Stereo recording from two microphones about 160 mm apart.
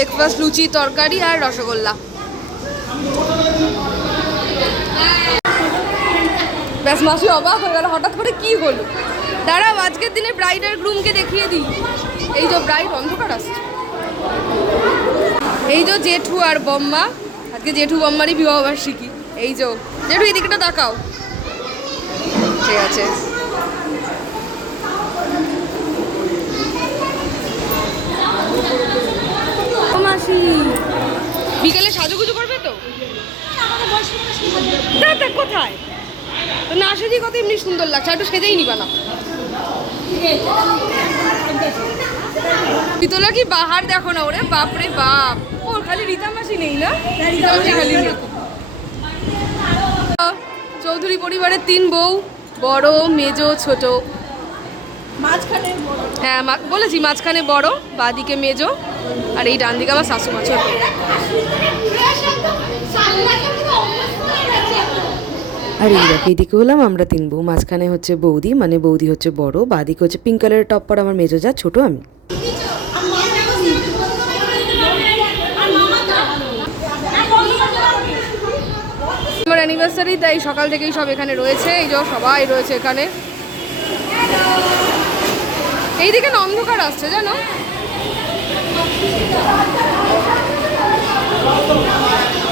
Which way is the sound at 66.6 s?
50° right (ahead or behind).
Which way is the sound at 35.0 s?
5° left (ahead or behind).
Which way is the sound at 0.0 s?
10° left (ahead or behind).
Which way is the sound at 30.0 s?
15° right (ahead or behind).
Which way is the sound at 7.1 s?
25° left (ahead or behind).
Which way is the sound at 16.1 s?
Centre (ahead or behind).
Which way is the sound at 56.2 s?
Centre (ahead or behind).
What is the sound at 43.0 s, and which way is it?
Speech, 5° right (ahead or behind).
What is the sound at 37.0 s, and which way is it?
Speech, centre (ahead or behind).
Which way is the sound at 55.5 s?
35° right (ahead or behind).